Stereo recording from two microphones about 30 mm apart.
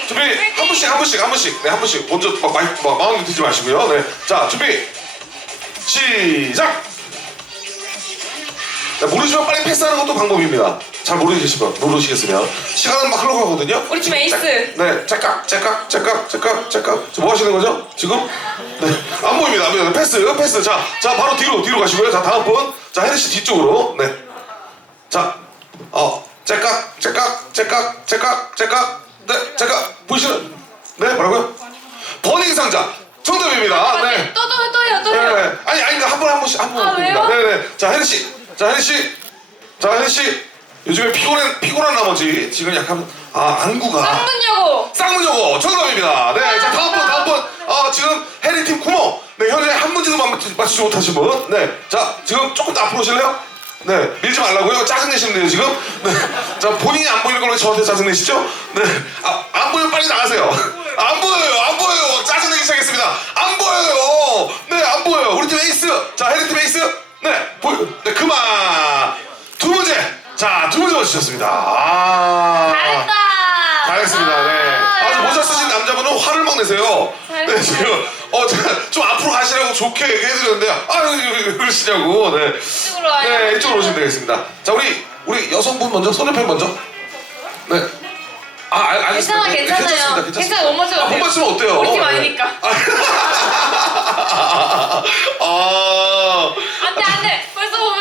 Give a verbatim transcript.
준비 한 분씩 한 분씩 한 분씩 네 한 분씩 먼저 막 마이 막 마음에 들지 마시고요. 네, 자 준비 시작. 네, 모르시면 빨리 패스하는 것도 방법입니다. 잘 모르시면 모르시겠으면 시간은 막 흘러가거든요. 우리 팀 에이스. 네, 짝깍 짝깍 짝깍 짝깍 짝깍. 뭐 하시는 거죠 지금? 네, 안 보입니다. 안 보입니다. 패스 패스. 자, 자 바로 뒤로 뒤로 가시고요. 자 다음 분. 자 혜리 씨 뒤쪽으로. 네. 자, 어 짝깍 짝깍 짝깍 짝깍 짝깍. 네, 짝깍 보시는. 네, 뭐라고요? 버닝 상자. 정답입니다. 네. 또 또 또요 또요. 네, 네. 아니 아니 한 번 한 번씩 한 번. 아, 왜요? 네, 네. 자 혜리 씨. 자 혜리 씨. 자 혜리 씨. 요즘에 피곤한, 피곤한 나머지 지금 약간 아 안구가 쌍문여고 쌍문여고 정답입니다. 네, 자 다음 분 다음 분 아 지금 해리팀 구멍 네 현재 한 문제도 맞추지 못하신 분 네, 자 지금 조금 더 앞으로 오실래요? 네, 밀지 말라고요. 짜증내시면 돼요 지금. 네, 자 본인이 안 보이는 걸로 저한테 짜증내시죠? 네, 아, 안 보이면 빨리 나가세요. 안 보여요 안 보여요. 짜증내기 시작했습니다. 안 보여요. 네, 안 보여요. 우리 팀 에이스. 자 해리팀 에이스. 네, 보여. 네, 그만. 두 문제. 자, 두 문제 맞추셨습니다. 아, 잘했다. 잘했습니다. 네. 아주 모자 쓰신 남자분은 화를 막 내세요. 잘했다. 네, 지금 어, 제가 좀 앞으로 가시라고 좋게 얘기해드렸는데, 아, 왜 그러시냐고. 네. 이쪽으로 와요. 네, 이쪽으로 오시면 되겠습니다. 자, 우리 우리 여성분 먼저, 손해팬 먼저. 네. 아, 알, 알겠습니다. 괜찮아, 괜찮아요. 괜찮습니다. 괜찮습니다. 괜찮아, 못 맞추면 못 맞추면 어때요? 우리 팀 아니니까. 네. 아, 안 돼, 안 돼.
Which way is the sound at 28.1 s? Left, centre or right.
Right.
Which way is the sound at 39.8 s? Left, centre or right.
Right.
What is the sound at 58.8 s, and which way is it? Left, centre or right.
Chuckle, centre.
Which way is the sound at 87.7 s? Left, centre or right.
Right.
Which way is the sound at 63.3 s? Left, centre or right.
Right.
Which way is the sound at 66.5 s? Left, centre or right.
Right.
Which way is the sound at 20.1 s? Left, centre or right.
Centre.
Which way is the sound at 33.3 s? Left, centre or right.
Centre.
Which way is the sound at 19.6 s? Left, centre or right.
Centre.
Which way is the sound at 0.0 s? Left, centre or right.
Centre.